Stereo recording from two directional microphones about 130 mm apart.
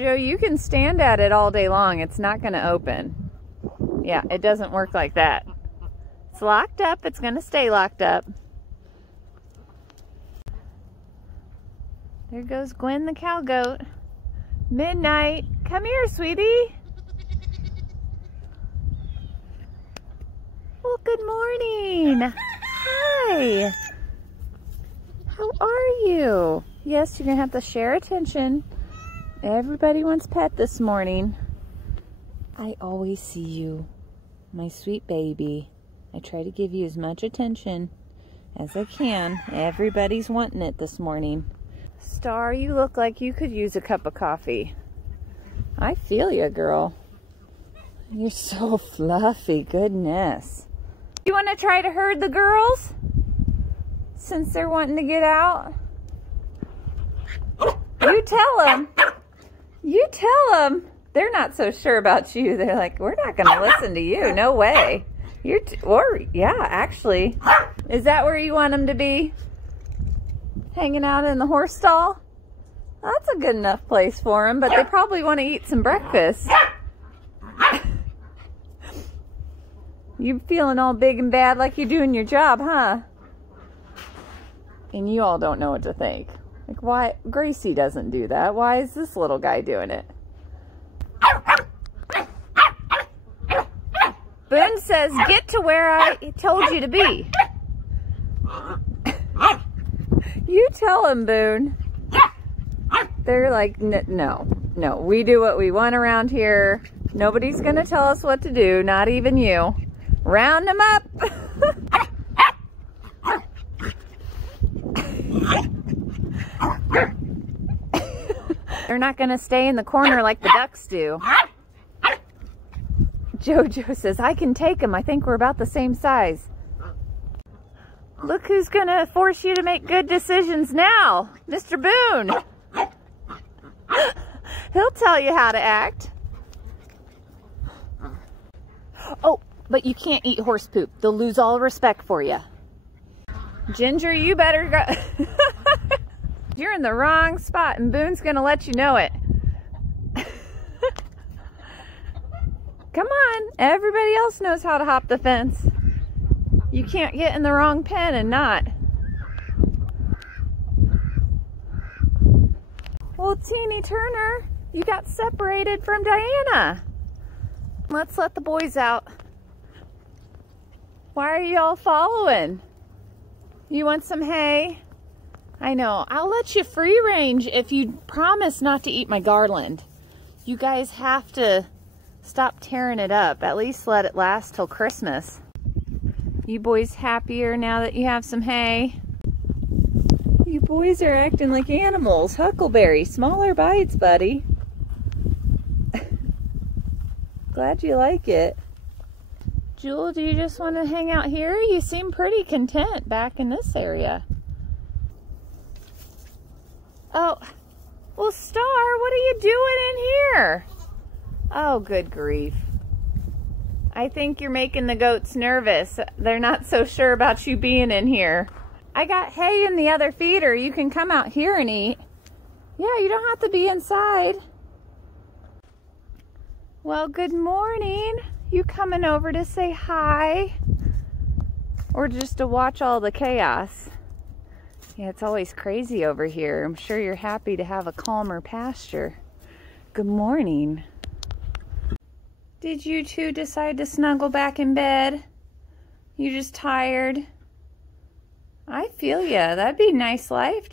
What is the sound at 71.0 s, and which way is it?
A woman's voice, 25° right (ahead or behind).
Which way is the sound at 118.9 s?
15° right (ahead or behind).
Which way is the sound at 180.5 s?
35° right (ahead or behind).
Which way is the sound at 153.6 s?
15° right (ahead or behind).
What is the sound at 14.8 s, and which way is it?
Speech, 15° right (ahead or behind).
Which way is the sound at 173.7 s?
25° right (ahead or behind).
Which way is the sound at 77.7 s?
15° right (ahead or behind).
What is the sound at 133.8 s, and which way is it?
Gasp, 20° right (ahead or behind).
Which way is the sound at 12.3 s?
Centre (ahead or behind).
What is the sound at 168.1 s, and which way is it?
Speech, 5° right (ahead or behind).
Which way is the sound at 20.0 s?
90° left.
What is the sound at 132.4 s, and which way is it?
Dog, 10° right (ahead or behind).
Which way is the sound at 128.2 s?
15° right (ahead or behind).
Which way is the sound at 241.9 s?
15° left (ahead or behind).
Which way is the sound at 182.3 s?
25° right (ahead or behind).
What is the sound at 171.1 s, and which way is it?
Speech, 20° right (ahead or behind).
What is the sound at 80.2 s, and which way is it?
A woman's voice, 20° right (ahead or behind).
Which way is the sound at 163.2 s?
20° right (ahead or behind).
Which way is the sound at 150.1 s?
5° right (ahead or behind).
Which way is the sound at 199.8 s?
30° right (ahead or behind).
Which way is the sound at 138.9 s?
20° right (ahead or behind).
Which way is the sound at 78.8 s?
25° right (ahead or behind).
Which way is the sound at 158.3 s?
5° right (ahead or behind).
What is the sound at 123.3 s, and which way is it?
A woman's voice, 10° right (ahead or behind).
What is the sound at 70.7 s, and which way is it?
A woman's voice, 45° right (ahead or behind).